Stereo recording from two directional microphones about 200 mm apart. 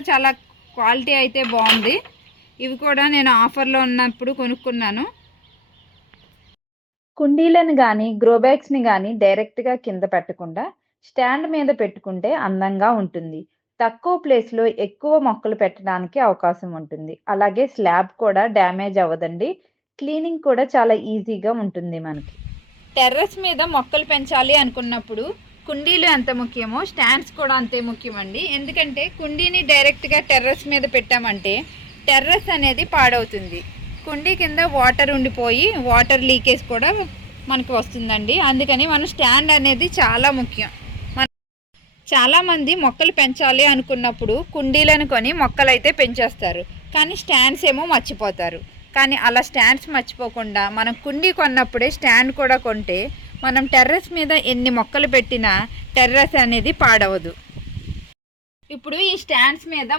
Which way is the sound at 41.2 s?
10° left (ahead or behind).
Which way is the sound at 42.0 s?
40° left (ahead or behind).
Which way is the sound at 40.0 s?
15° left (ahead or behind).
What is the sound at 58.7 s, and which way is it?
A woman's voice, 30° left (ahead or behind).